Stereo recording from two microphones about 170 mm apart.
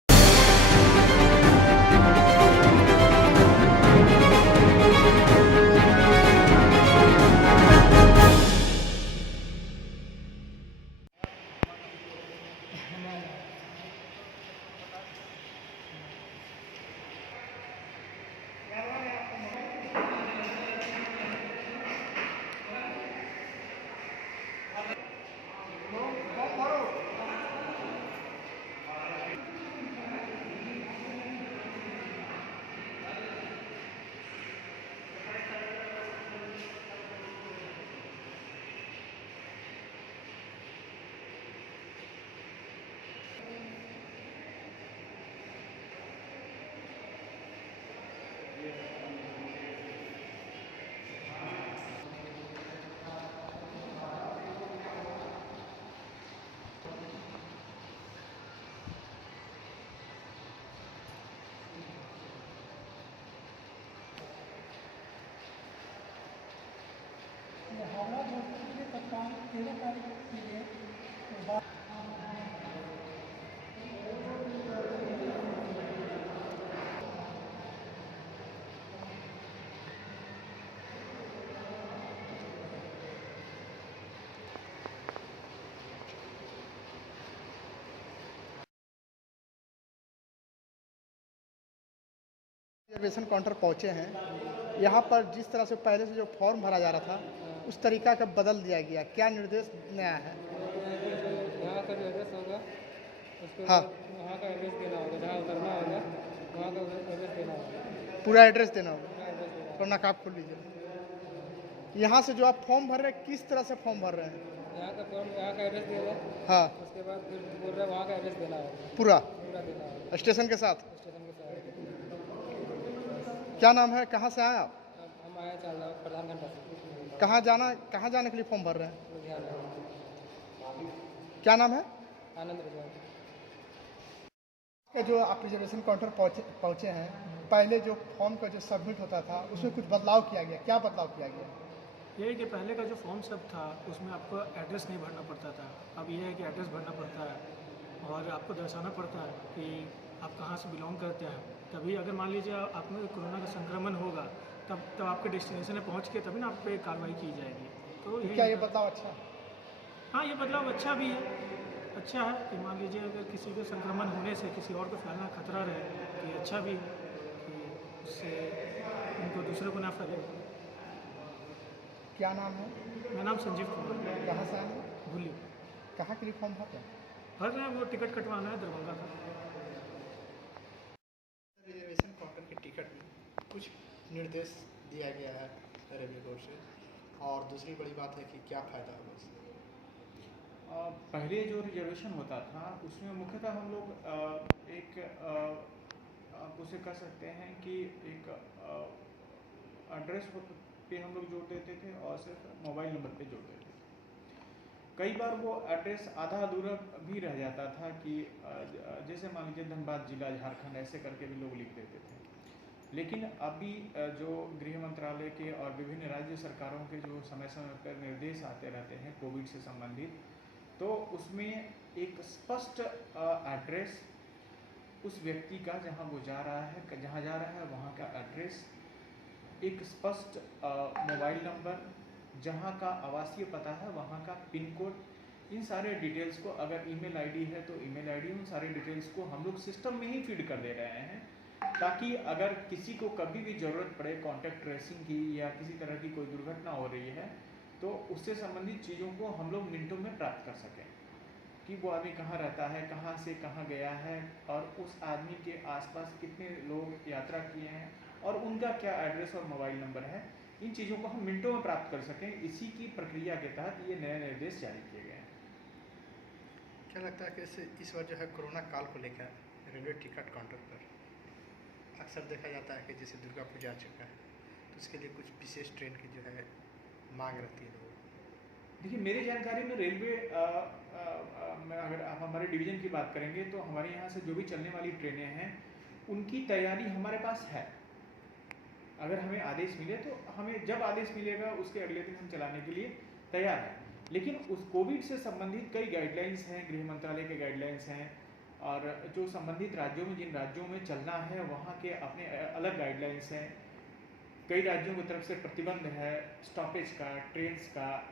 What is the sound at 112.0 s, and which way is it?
A man's voice, 70° left (ahead or behind).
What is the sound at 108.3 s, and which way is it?
Speech, 90° left.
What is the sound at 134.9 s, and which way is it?
A man's voice, 55° right (ahead or behind).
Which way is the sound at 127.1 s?
75° left (ahead or behind).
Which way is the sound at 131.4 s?
75° left (ahead or behind).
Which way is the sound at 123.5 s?
85° left.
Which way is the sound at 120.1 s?
80° left.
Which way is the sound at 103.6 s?
90° left.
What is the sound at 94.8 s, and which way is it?
A man's voice, 90° left.